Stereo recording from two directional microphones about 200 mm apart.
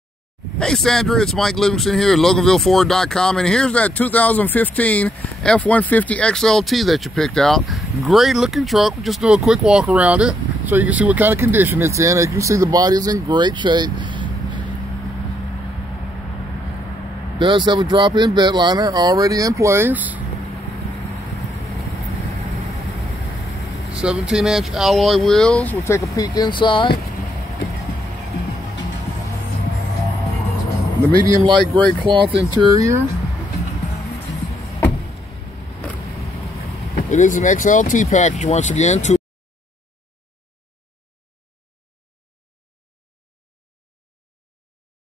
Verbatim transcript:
Hey Sandra, it's Mike Livingston here at Loganville Ford dot com, and here's that two thousand fifteen F one fifty X L T that you picked out. Great looking truck. We'll just do a quick walk around it so you can see what kind of condition it's in. As you can see, the body is in great shape. Does have a drop-in bed liner already in place. seventeen inch alloy wheels. We'll take a peek inside. The medium light gray cloth interior. It is an X L T package once again. Two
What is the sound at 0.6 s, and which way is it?
Speech, 5° left (ahead or behind).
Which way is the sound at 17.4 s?
25° right (ahead or behind).